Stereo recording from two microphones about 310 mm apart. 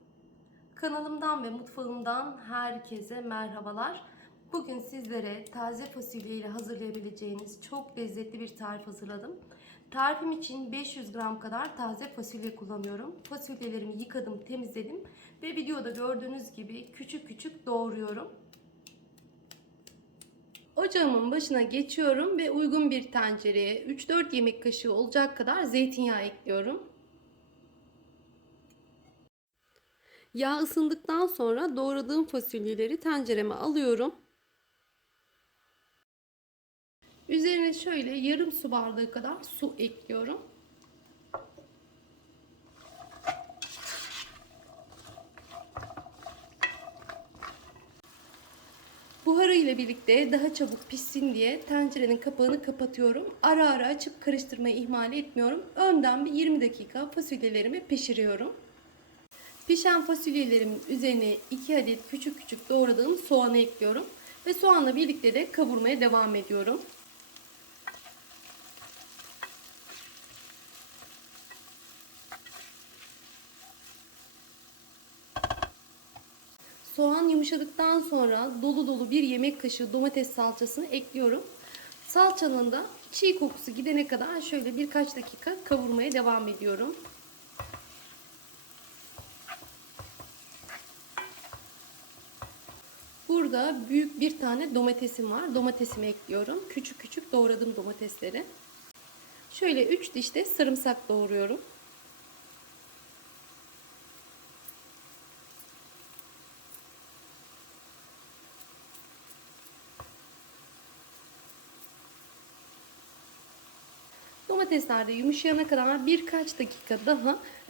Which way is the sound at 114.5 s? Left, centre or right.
Right.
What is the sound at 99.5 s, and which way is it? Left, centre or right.
A woman's voice, right.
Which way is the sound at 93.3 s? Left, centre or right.
Right.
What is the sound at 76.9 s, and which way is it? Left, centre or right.
Speech, right.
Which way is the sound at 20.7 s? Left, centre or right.
Right.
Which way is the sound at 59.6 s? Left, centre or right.
Right.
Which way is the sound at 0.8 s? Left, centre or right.
Centre.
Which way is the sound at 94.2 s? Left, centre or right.
Right.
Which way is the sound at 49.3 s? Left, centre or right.
Right.